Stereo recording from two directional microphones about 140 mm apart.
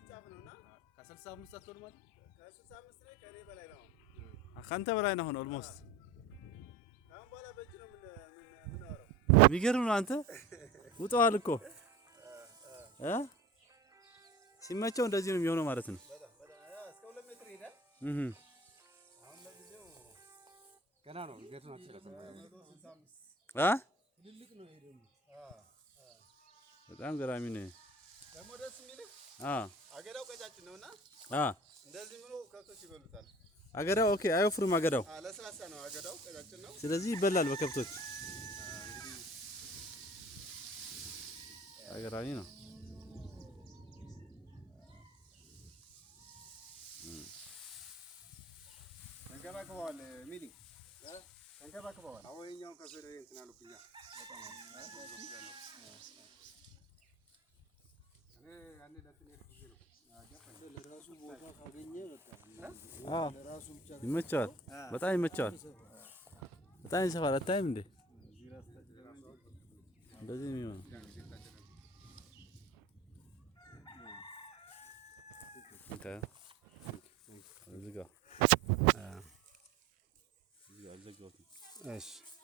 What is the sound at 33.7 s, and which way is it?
Speech, 20° left (ahead or behind).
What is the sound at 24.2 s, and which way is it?
Speech, 45° right (ahead or behind).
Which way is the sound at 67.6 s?
45° left (ahead or behind).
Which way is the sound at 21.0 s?
45° right (ahead or behind).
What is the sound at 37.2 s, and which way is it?
Speech, 75° left (ahead or behind).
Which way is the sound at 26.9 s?
10° left (ahead or behind).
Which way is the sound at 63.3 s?
60° left (ahead or behind).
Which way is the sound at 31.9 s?
Centre (ahead or behind).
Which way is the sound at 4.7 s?
40° left (ahead or behind).